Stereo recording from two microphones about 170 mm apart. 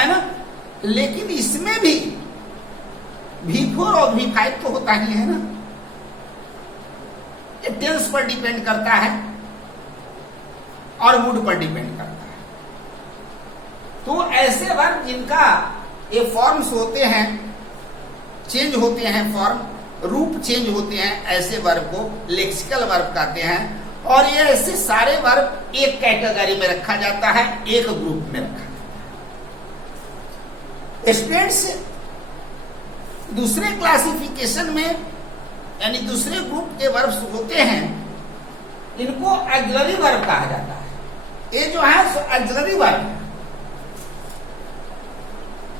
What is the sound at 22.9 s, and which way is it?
A woman's voice, centre (ahead or behind).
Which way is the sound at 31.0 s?
20° right (ahead or behind).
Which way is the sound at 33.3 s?
Centre (ahead or behind).